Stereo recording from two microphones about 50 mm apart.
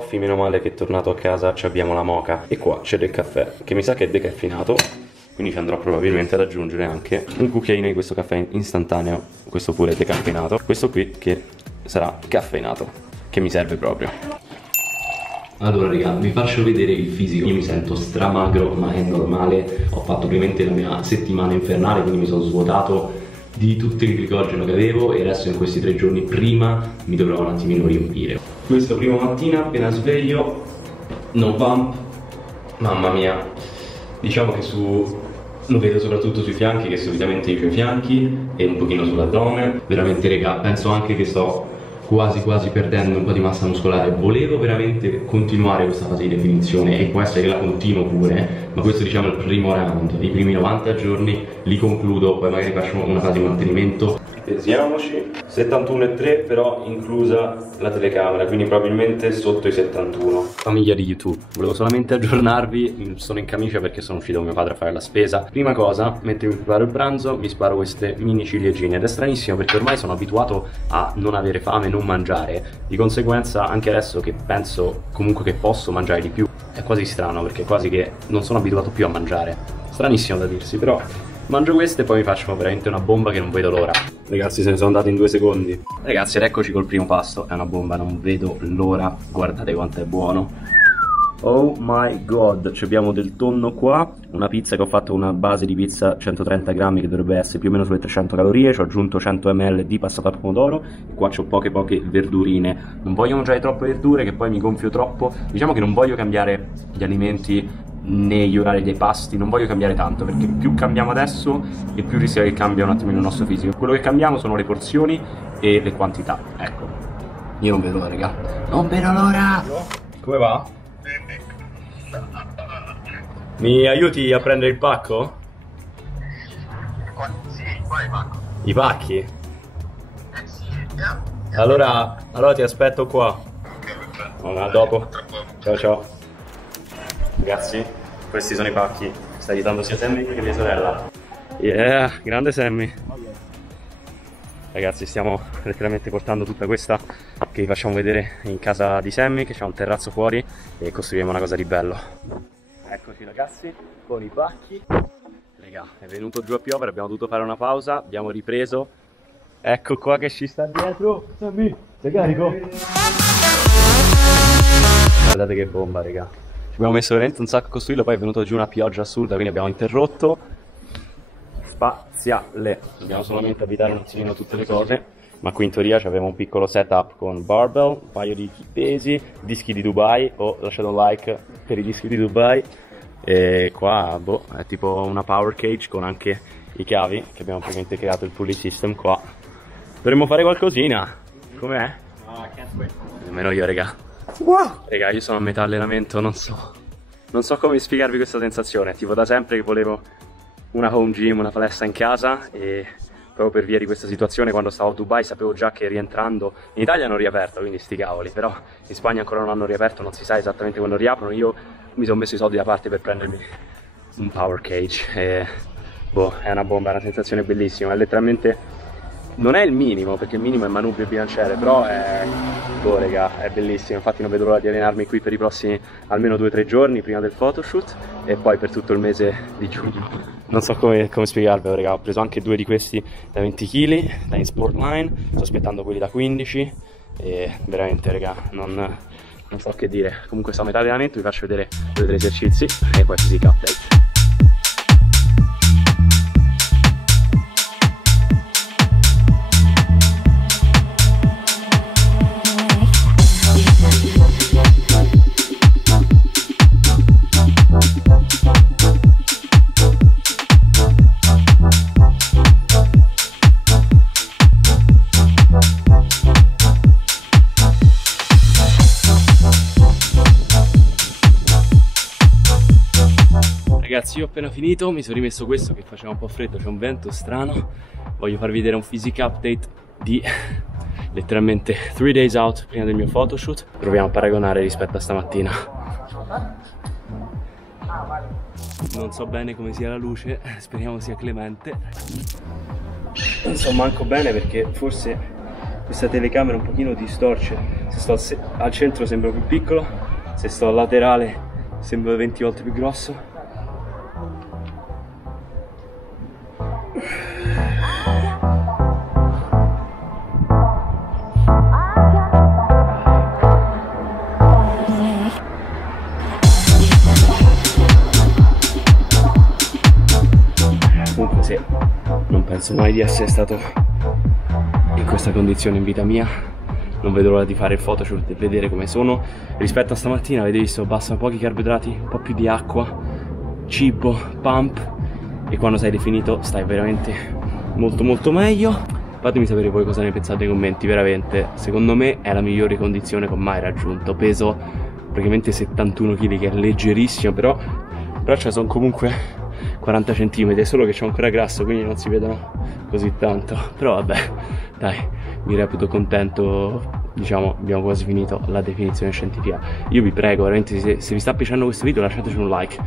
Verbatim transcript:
Meno male che è tornato a casa, abbiamo la moka e qua c'è del caffè che mi sa che è decaffeinato, quindi ci andrò probabilmente ad aggiungere anche un cucchiaino di questo caffè istantaneo, questo pure decaffeinato, questo qui che sarà caffeinato, che mi serve proprio. Allora raga, vi faccio vedere il fisico. Io mi sento stramagro, ma è normale. Ho fatto ovviamente la mia settimana infernale, quindi mi sono svuotato di tutto il glicogeno che avevo e adesso in questi tre giorni prima mi dovrò un attimino riempire. Questa prima mattina appena sveglio, no pump, mamma mia, diciamo che su, lo vedo soprattutto sui fianchi, che solitamente io ho i fianchi, e un pochino sull'addome. Veramente raga, penso anche che sto quasi quasi perdendo un po' di massa muscolare. Volevo veramente continuare questa fase di definizione e può essere che la continuo pure, ma questo diciamo è il primo round. I primi novanta giorni li concludo, poi magari faccio una fase di mantenimento. Pesiamoci, settantuno virgola tre però inclusa la telecamera, quindi probabilmente sotto i settantuno. Famiglia di YouTube, volevo solamente aggiornarvi, sono in camicia perché sono uscito con mio padre a fare la spesa. Prima cosa, mentre mi preparo il pranzo, mi sparo queste mini ciliegine ed è stranissimo perché ormai sono abituato a non avere fame, non mangiare, di conseguenza anche adesso che penso comunque che posso mangiare di più, è quasi strano perché quasi che non sono abituato più a mangiare, stranissimo da dirsi, però mangio queste e poi mi faccio veramente una bomba che non vedo l'ora. Ragazzi, se ne sono andati in due secondi. Ragazzi, ed eccoci col primo pasto. È una bomba, non vedo l'ora. Guardate quanto è buono. Oh my god. Ci abbiamo del tonno qua. Una pizza che ho fatto, una base di pizza centotrenta grammi che dovrebbe essere più o meno sulle trecento calorie. Ci ho aggiunto cento millilitri di passato al pomodoro. E qua c'ho poche poche verdurine. Non voglio mangiare troppe verdure che poi mi gonfio troppo. Diciamo che non voglio cambiare gli alimenti negli orari dei pasti, non voglio cambiare tanto perché più cambiamo adesso e più rischia che cambia un attimino il nostro fisico. Quello che cambiamo sono le porzioni e le quantità, ecco. Io non vedo l'ora, raga, non vedo l'ora. Come va? Mi aiuti a prendere il pacco? Sì, quali pacco? I pacchi? Eh sì, yeah. Allora, allora ti aspetto qua. Ok, perfetto. Allora, a dopo. Ciao ciao. Ragazzi, questi sono i pacchi. Sta aiutando sia Sammy che mia sorella. Yeah, grande Sammy. Ragazzi, stiamo letteralmente portando tutta questa che vi facciamo vedere in casa di Sammy, che c'ha un terrazzo fuori, e costruiremo una cosa di bello. Eccoci ragazzi, con i pacchi. Raga, è venuto giù a piovere, abbiamo dovuto fare una pausa, abbiamo ripreso. Ecco qua che ci sta dietro. Sammy, sei carico? Guardate che bomba, raga. Ci abbiamo messo veramente un sacco a costruirlo, poi è venuto giù una pioggia assurda, quindi abbiamo interrotto. Spaziale. Dobbiamo solamente avvitare un attimino tutte le cose, ma qui in teoria avevamo un piccolo setup con barbell, un paio di pesi, dischi di Dubai. Oh, lasciate un like per i dischi di Dubai. E qua, boh, è tipo una power cage con anche i cavi, che abbiamo praticamente creato il pulley system qua. Dovremmo fare qualcosina. Com'è? Ah, can't wait. Nemmeno io, raga. Wow. Raga, io sono a metà allenamento, non so. Non so come spiegarvi questa sensazione. Tipo da sempre che volevo una home gym, una palestra in casa, e proprio per via di questa situazione quando stavo a Dubai sapevo già che rientrando in Italia hanno riaperto, quindi sti cavoli, però in Spagna ancora non hanno riaperto, non si sa esattamente quando riaprono. Io mi sono messo i soldi da parte per prendermi un power cage e boh, è una bomba, è una sensazione bellissima, è letteralmente, non è il minimo perché il minimo è manubrio e bilanciere, però è, boh raga, è bellissimo. Infatti non vedo l'ora di allenarmi qui per i prossimi almeno due o tre giorni prima del photoshoot e poi per tutto il mese di giugno. Non so come, come spiegarvelo raga, ho preso anche due di questi da venti chili da InSportline, sto aspettando quelli da quindici e veramente raga, non, non so che dire. Comunque sto a metà allenamento, vi faccio vedere due o tre esercizi e poi physique update. Ragazzi, io ho appena finito, mi sono rimesso questo che faceva un po' freddo, c'è un vento strano. Voglio farvi vedere un physique update di letteralmente three days out prima del mio photoshoot. Proviamo a paragonare rispetto a stamattina. Non so bene come sia la luce, speriamo sia clemente. Non so manco bene perché forse questa telecamera un pochino distorce. Se sto al centro sembro più piccolo, se sto al laterale sembro venti volte più grosso. Comunque sì, non penso mai di essere stato in questa condizione in vita mia. Non vedo l'ora di fare il photoshoot e vedere come sono. Rispetto a stamattina avete visto, bastano pochi carboidrati, un po' più di acqua, cibo, pump, e quando sei definito stai veramente molto molto meglio. Fatemi sapere voi cosa ne pensate nei commenti. Veramente secondo me è la migliore condizione che ho mai raggiunto. Peso praticamente settantuno chili, che è leggerissimo, però braccia sono comunque quaranta centimetri, solo che c'ho ancora grasso, quindi non si vedono così tanto. Però vabbè, dai, mi reputo contento. Diciamo, abbiamo quasi finito la definizione scientifica. Io vi prego veramente, se, se vi sta piacendo questo video lasciateci un like.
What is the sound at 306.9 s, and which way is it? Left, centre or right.
Music, centre.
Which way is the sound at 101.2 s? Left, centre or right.
Left.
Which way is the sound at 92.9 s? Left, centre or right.
Left.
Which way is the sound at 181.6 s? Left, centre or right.
Left.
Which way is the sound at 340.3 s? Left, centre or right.
Centre.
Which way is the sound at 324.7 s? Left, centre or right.
Centre.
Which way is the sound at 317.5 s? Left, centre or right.
Centre.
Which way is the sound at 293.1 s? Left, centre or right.
Left.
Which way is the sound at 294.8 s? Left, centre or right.
Centre.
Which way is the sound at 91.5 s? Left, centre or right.
Left.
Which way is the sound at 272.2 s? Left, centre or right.
Centre.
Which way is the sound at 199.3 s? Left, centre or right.
Left.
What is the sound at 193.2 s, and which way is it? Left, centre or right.
Speech, centre.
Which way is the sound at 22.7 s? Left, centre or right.
Centre.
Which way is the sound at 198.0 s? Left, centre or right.
Left.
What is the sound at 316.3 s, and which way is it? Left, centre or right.
Music, centre.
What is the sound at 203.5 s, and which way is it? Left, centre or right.
Speech, left.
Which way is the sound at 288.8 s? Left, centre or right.
Centre.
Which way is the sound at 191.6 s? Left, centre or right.
Left.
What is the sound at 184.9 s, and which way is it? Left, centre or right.
Speech, left.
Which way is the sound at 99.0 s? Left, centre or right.
Left.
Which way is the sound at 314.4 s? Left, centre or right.
Centre.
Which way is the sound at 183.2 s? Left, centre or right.
Left.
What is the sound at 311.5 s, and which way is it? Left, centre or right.
Music, centre.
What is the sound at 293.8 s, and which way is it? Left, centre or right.
Speech, centre.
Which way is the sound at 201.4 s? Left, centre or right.
Left.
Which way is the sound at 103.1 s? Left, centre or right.
Centre.